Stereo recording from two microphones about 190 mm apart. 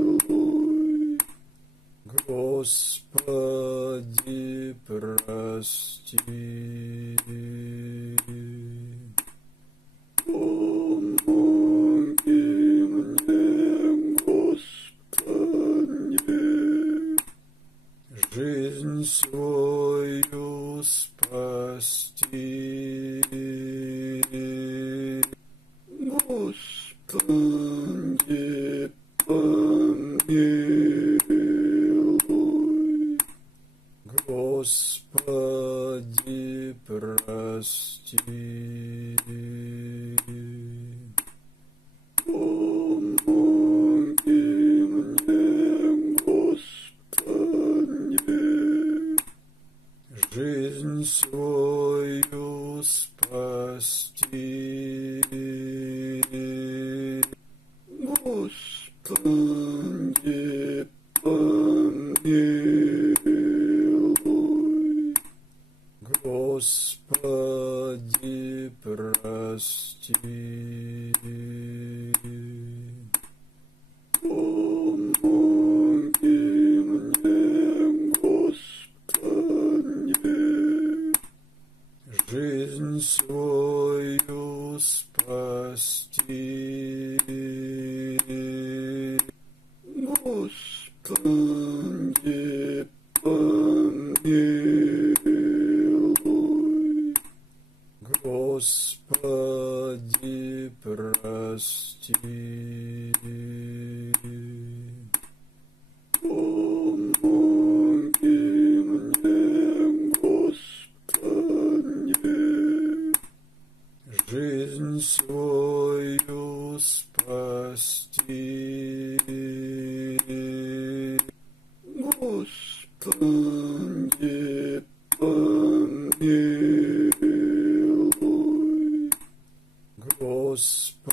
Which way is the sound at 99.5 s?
25° right (ahead or behind).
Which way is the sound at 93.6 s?
25° right (ahead or behind).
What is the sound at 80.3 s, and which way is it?
Tick, 10° right (ahead or behind).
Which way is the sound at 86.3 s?
25° right (ahead or behind).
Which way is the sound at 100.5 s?
10° right (ahead or behind).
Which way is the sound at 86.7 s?
25° right (ahead or behind).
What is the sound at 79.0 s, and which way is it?
Dog, 25° right (ahead or behind).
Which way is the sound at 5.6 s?
25° right (ahead or behind).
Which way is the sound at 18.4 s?
20° right (ahead or behind).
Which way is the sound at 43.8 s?
10° right (ahead or behind).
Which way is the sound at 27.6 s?
20° right (ahead or behind).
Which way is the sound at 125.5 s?
25° right (ahead or behind).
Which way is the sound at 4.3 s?
25° right (ahead or behind).